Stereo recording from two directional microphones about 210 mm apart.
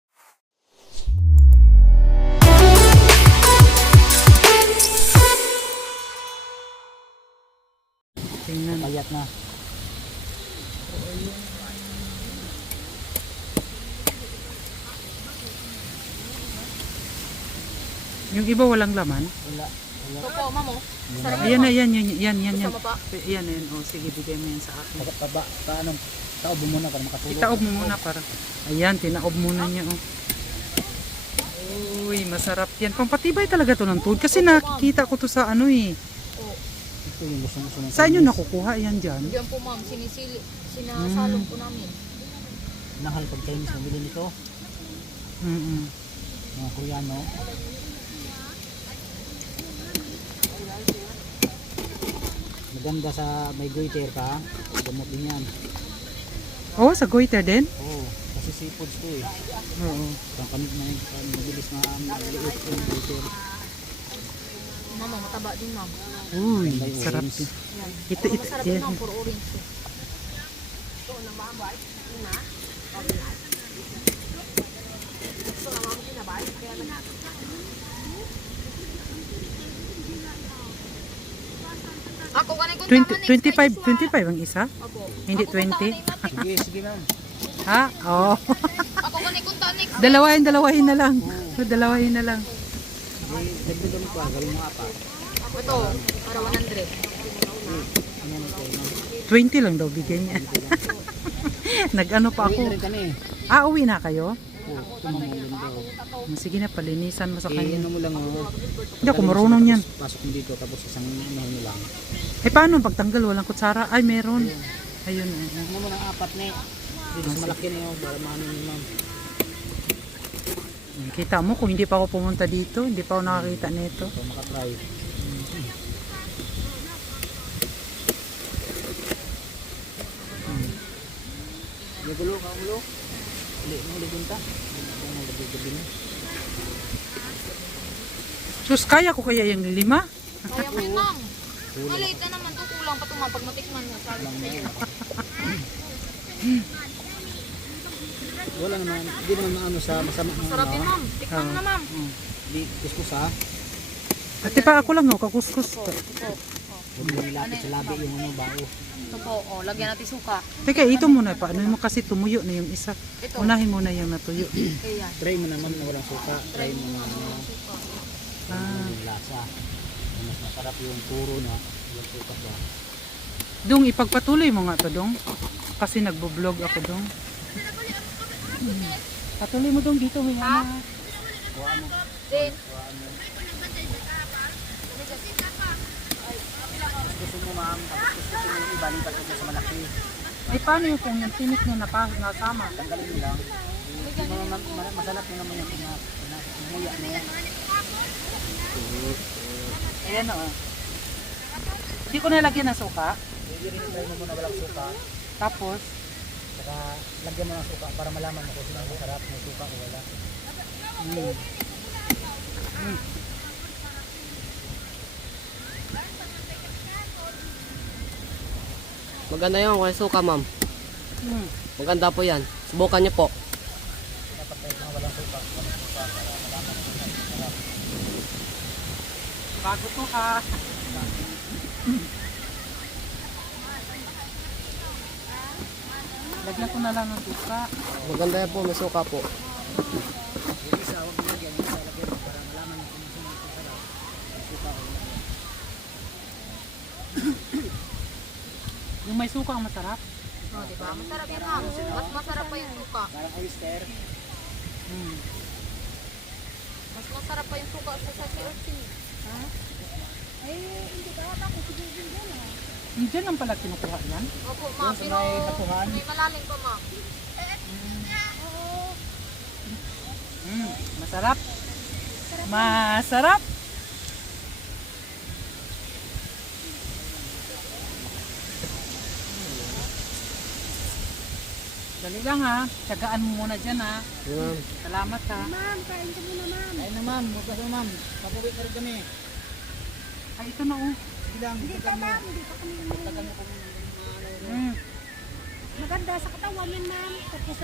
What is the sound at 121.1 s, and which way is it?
Speech, 5° right (ahead or behind).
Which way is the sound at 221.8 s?
25° right (ahead or behind).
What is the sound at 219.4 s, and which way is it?
Speech, 30° right (ahead or behind).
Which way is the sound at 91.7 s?
5° right (ahead or behind).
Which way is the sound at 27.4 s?
5° left (ahead or behind).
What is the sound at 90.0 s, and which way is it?
A man's voice, centre (ahead or behind).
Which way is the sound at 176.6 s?
15° left (ahead or behind).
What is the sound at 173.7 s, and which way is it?
Speech, 5° left (ahead or behind).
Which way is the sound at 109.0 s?
10° right (ahead or behind).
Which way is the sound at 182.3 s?
15° right (ahead or behind).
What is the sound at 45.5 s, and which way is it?
Speech, centre (ahead or behind).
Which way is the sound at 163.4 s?
5° right (ahead or behind).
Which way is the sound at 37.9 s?
10° right (ahead or behind).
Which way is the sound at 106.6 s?
5° right (ahead or behind).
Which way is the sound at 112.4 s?
10° right (ahead or behind).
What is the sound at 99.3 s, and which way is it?
Speech, 5° right (ahead or behind).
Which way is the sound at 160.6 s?
5° right (ahead or behind).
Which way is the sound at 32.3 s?
5° left (ahead or behind).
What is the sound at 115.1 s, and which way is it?
Speech, 10° right (ahead or behind).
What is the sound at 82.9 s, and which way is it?
A man's voice, 5° right (ahead or behind).